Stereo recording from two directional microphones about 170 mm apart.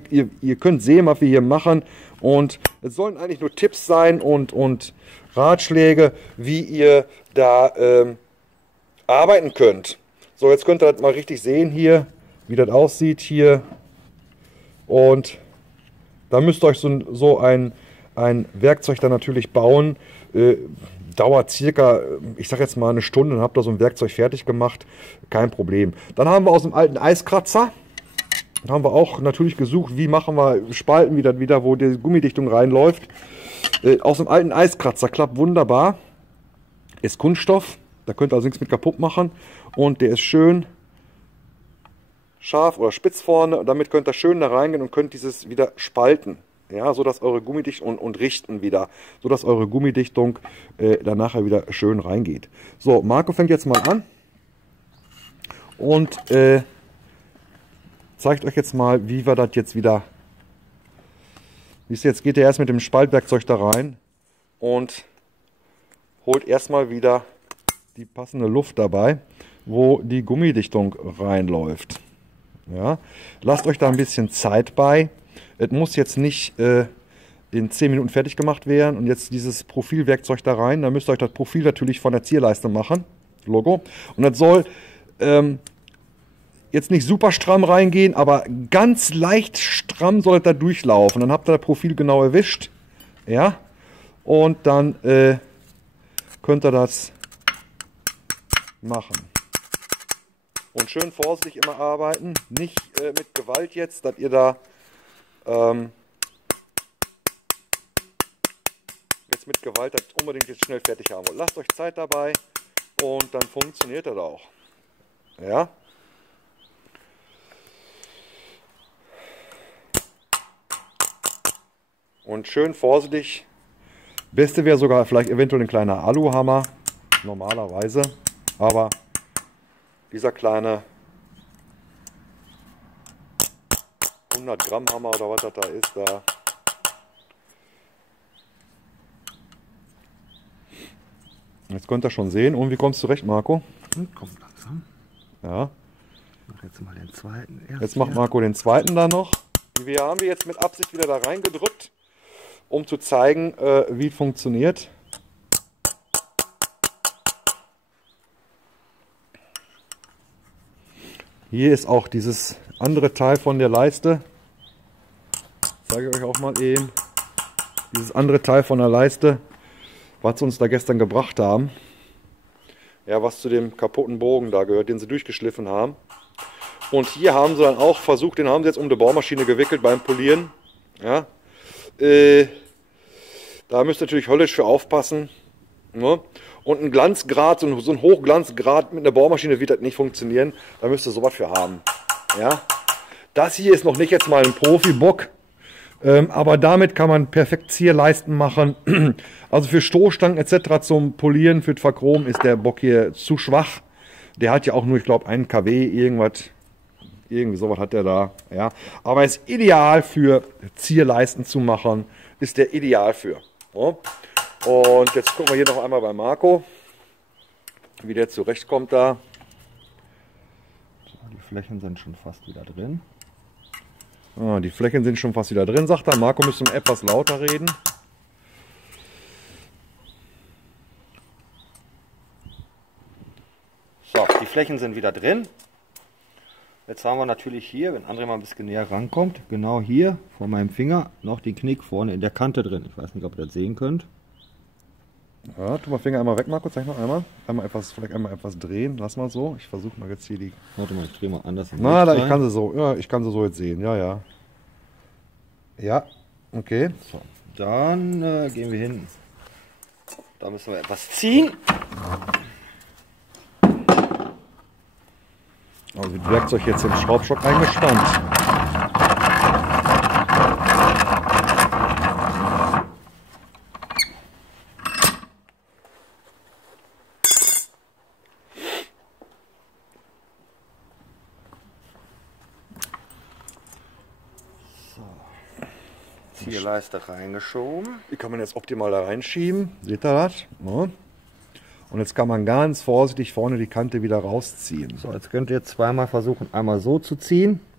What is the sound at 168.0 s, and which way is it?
Speech, 15° right (ahead or behind).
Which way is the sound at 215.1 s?
5° right (ahead or behind).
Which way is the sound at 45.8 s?
10° right (ahead or behind).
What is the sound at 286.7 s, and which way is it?
Speech, 30° right (ahead or behind).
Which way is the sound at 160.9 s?
10° right (ahead or behind).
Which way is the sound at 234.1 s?
45° right (ahead or behind).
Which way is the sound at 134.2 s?
10° right (ahead or behind).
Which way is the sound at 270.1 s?
10° left (ahead or behind).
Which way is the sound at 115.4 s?
5° right (ahead or behind).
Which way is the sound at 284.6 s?
45° right (ahead or behind).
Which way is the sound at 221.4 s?
45° right (ahead or behind).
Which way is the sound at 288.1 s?
5° right (ahead or behind).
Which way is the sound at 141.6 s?
5° right (ahead or behind).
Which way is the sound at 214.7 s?
25° right (ahead or behind).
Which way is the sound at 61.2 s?
5° right (ahead or behind).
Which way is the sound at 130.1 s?
10° right (ahead or behind).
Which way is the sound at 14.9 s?
5° right (ahead or behind).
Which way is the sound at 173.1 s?
5° right (ahead or behind).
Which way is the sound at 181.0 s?
Centre (ahead or behind).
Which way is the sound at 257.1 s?
60° right (ahead or behind).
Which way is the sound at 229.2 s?
5° right (ahead or behind).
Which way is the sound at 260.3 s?
55° right (ahead or behind).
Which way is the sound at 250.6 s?
30° right (ahead or behind).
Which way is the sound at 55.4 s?
15° right (ahead or behind).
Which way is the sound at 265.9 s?
10° right (ahead or behind).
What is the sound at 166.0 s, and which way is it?
Speech, 5° right (ahead or behind).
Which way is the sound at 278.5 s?
5° right (ahead or behind).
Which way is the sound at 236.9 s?
45° right (ahead or behind).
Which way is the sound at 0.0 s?
5° right (ahead or behind).